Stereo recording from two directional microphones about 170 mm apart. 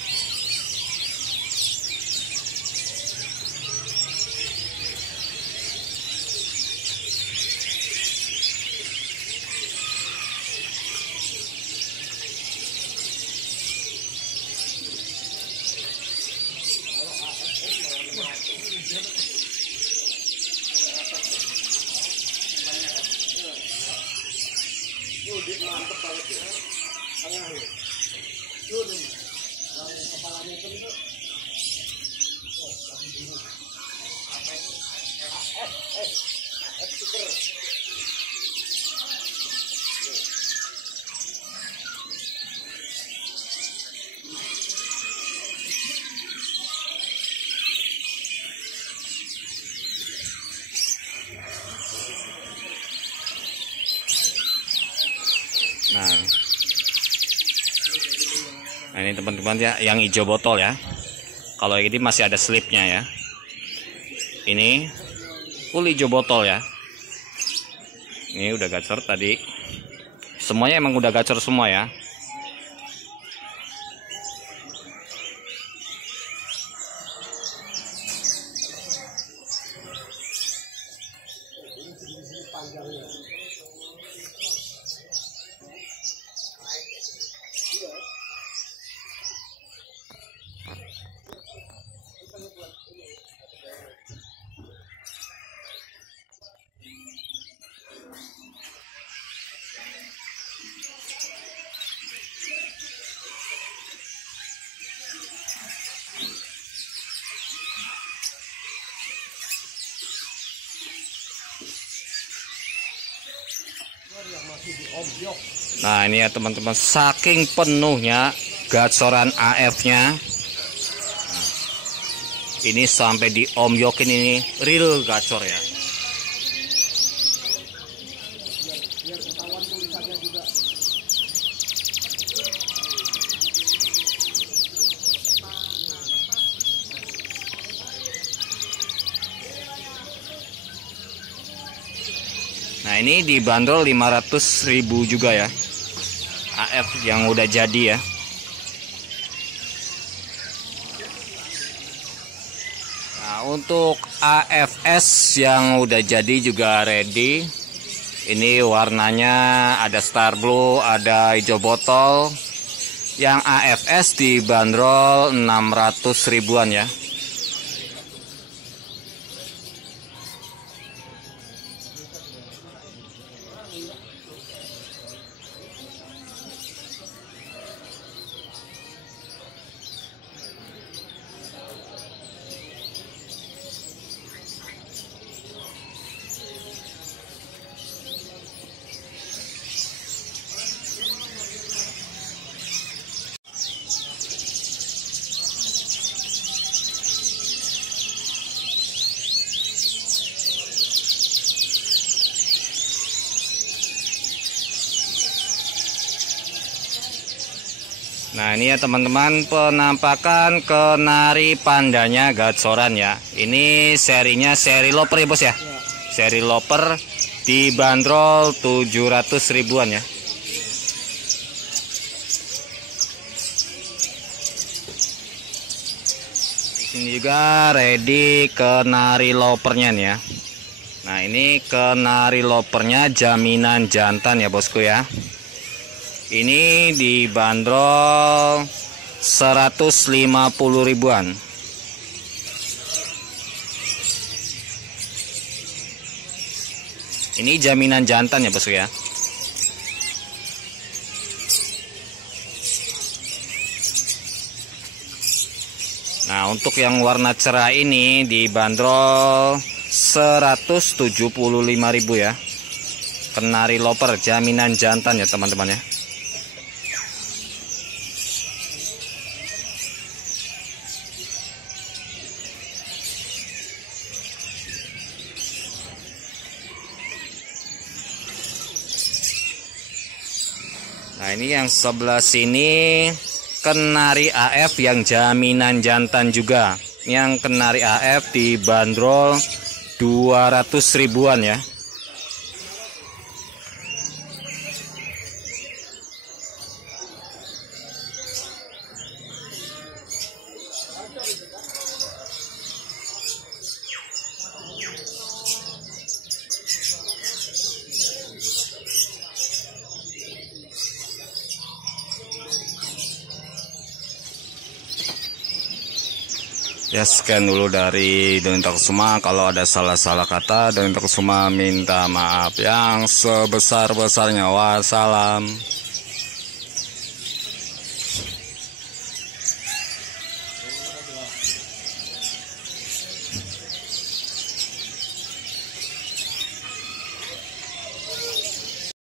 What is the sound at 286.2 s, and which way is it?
Speech, 30° right (ahead or behind).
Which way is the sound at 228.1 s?
20° right (ahead or behind).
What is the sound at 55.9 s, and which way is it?
Bird, 25° right (ahead or behind).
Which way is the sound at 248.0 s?
30° right (ahead or behind).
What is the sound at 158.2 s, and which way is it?
Speech, 15° right (ahead or behind).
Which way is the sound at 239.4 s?
30° right (ahead or behind).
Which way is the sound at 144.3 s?
30° right (ahead or behind).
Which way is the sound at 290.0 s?
40° right (ahead or behind).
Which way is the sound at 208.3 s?
25° right (ahead or behind).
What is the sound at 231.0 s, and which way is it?
Speech, 25° right (ahead or behind).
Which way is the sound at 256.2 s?
20° right (ahead or behind).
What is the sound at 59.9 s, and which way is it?
Speech, 15° right (ahead or behind).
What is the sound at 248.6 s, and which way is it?
Speech, 35° right (ahead or behind).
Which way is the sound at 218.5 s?
20° right (ahead or behind).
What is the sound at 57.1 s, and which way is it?
Chirp, 50° left (ahead or behind).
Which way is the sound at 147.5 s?
10° right (ahead or behind).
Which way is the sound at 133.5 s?
25° left (ahead or behind).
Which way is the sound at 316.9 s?
40° right (ahead or behind).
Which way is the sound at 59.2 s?
25° right (ahead or behind).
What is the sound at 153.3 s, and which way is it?
Speech, 25° right (ahead or behind).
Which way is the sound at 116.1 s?
15° right (ahead or behind).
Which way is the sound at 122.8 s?
20° right (ahead or behind).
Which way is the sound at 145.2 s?
15° right (ahead or behind).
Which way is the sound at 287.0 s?
15° right (ahead or behind).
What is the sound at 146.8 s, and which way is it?
Speech, 25° right (ahead or behind).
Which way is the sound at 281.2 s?
15° right (ahead or behind).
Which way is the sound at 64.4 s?
15° right (ahead or behind).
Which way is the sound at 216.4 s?
35° right (ahead or behind).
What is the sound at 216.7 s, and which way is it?
Speech, 20° right (ahead or behind).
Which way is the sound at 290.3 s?
30° right (ahead or behind).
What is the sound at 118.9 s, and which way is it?
Speech, 30° right (ahead or behind).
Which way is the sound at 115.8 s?
30° right (ahead or behind).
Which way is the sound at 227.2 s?
30° right (ahead or behind).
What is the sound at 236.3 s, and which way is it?
Mantra, 15° right (ahead or behind).